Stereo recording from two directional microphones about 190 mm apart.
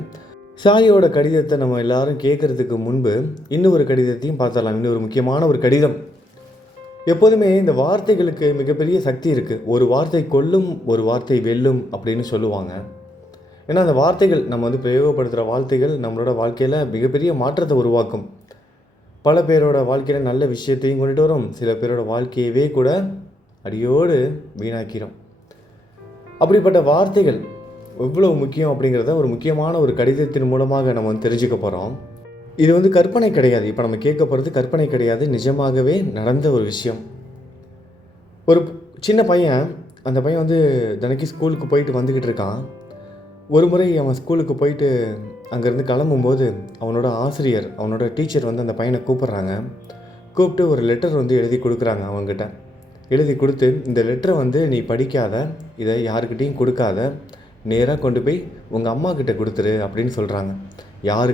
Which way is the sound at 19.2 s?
20° left (ahead or behind).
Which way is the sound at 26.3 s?
25° left (ahead or behind).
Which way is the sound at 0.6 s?
25° left (ahead or behind).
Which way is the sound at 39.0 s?
25° left (ahead or behind).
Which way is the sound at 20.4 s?
25° left (ahead or behind).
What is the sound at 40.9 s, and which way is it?
Speech, 25° left (ahead or behind).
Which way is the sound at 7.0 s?
20° left (ahead or behind).